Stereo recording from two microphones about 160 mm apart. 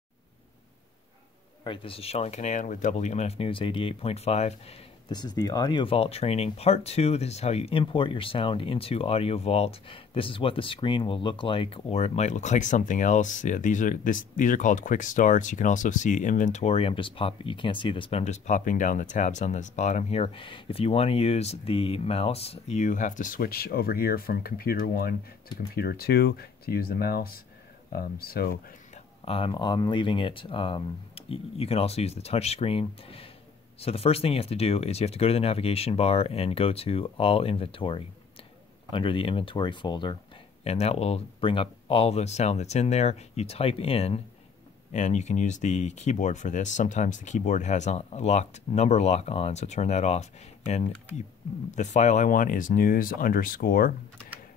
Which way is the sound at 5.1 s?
25° left (ahead or behind).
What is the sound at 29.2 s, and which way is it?
Speech, 35° left (ahead or behind).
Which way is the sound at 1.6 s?
35° left (ahead or behind).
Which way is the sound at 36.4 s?
40° left (ahead or behind).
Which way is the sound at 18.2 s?
50° left (ahead or behind).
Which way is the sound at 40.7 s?
40° left (ahead or behind).